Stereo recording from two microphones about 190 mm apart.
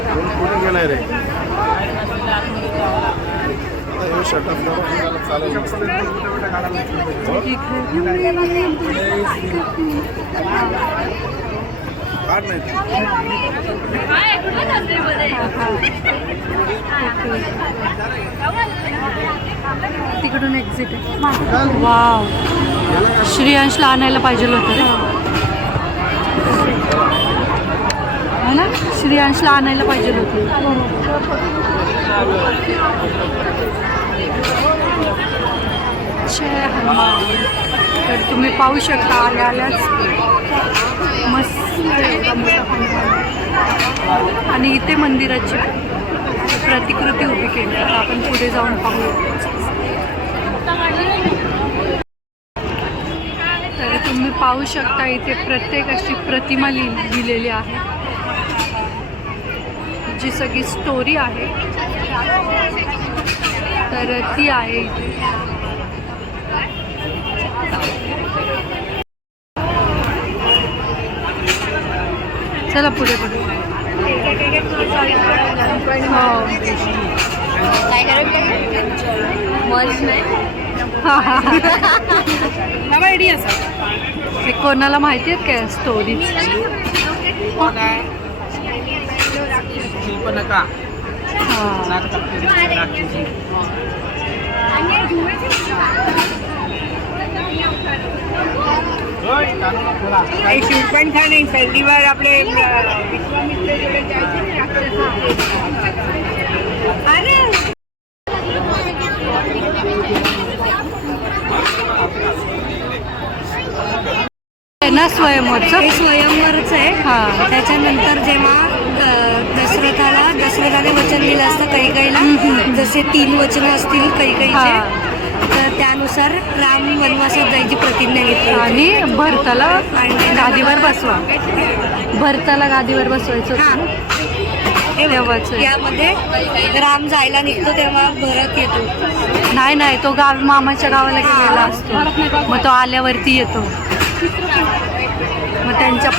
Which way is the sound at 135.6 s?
50° right (ahead or behind).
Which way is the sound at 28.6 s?
15° left (ahead or behind).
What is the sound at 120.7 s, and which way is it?
A woman's voice, 45° right (ahead or behind).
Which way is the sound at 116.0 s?
55° right (ahead or behind).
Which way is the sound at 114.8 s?
Centre (ahead or behind).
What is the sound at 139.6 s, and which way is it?
A man's voice, centre (ahead or behind).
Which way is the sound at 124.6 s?
5° right (ahead or behind).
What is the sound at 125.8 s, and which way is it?
A woman's voice, 50° right (ahead or behind).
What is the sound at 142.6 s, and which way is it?
A man's voice, centre (ahead or behind).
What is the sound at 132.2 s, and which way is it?
A woman's voice, 20° right (ahead or behind).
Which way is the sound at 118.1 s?
50° right (ahead or behind).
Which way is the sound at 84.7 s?
5° right (ahead or behind).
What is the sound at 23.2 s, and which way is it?
A woman's voice, centre (ahead or behind).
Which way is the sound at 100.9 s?
45° right (ahead or behind).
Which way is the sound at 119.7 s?
45° right (ahead or behind).